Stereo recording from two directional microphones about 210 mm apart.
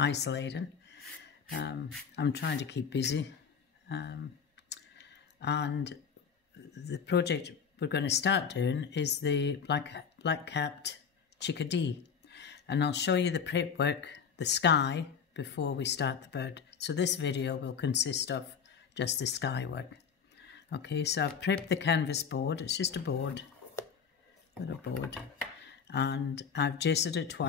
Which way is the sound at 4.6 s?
55° left (ahead or behind).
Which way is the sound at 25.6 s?
55° left (ahead or behind).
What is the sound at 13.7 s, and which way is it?
Speech, 55° left (ahead or behind).